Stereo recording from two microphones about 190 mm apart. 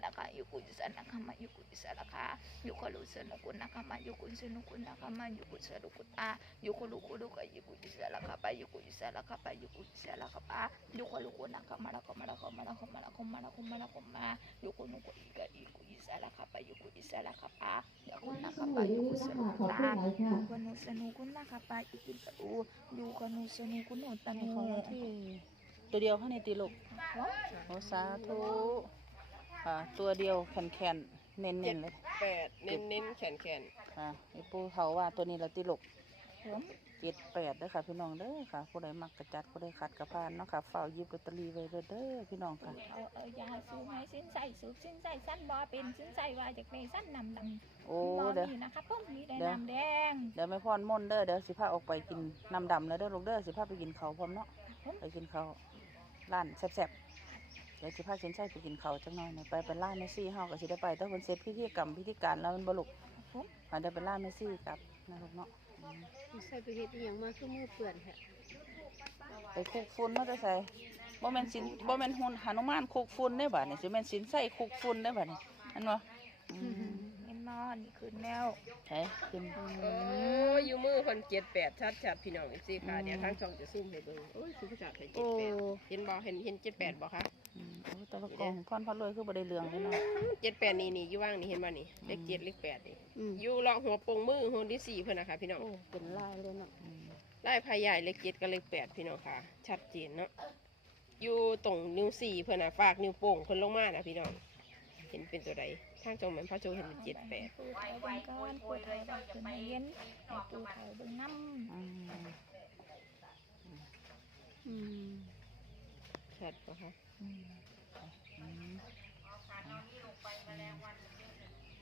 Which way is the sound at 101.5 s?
40° left (ahead or behind).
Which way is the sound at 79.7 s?
50° left (ahead or behind).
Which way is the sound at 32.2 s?
35° left (ahead or behind).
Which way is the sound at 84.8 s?
35° left (ahead or behind).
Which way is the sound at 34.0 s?
20° right (ahead or behind).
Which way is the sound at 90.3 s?
45° left (ahead or behind).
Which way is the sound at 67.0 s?
50° left (ahead or behind).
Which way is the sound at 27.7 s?
20° right (ahead or behind).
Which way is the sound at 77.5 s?
5° right (ahead or behind).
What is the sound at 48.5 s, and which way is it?
A woman's voice, 35° right (ahead or behind).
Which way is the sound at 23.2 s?
20° right (ahead or behind).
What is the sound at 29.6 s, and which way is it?
Speech, 5° right (ahead or behind).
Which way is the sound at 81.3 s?
55° left (ahead or behind).